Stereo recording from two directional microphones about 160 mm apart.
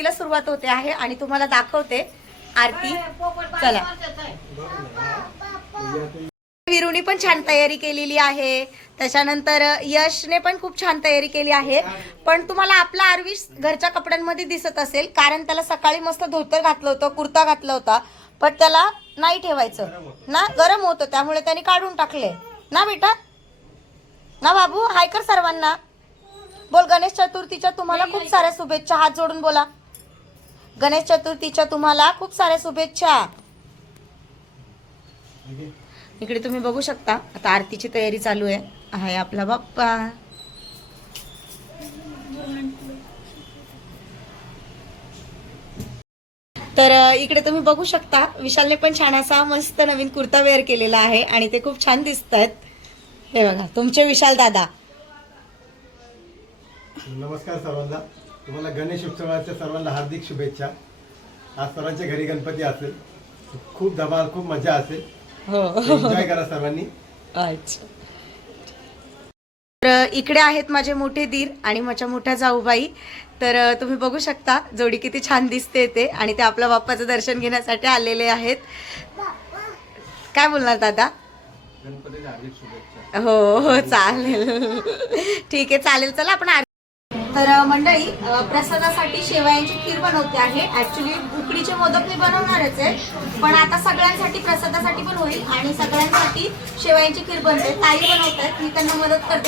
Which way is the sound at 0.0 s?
5° left (ahead or behind).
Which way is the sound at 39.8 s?
Centre (ahead or behind).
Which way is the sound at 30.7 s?
5° right (ahead or behind).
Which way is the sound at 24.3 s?
10° right (ahead or behind).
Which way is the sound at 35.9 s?
Centre (ahead or behind).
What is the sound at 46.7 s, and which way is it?
A woman's voice, 40° right (ahead or behind).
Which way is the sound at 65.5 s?
35° right (ahead or behind).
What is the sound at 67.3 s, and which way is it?
Speech, 35° right (ahead or behind).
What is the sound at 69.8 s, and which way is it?
A woman's voice, centre (ahead or behind).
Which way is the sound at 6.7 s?
Centre (ahead or behind).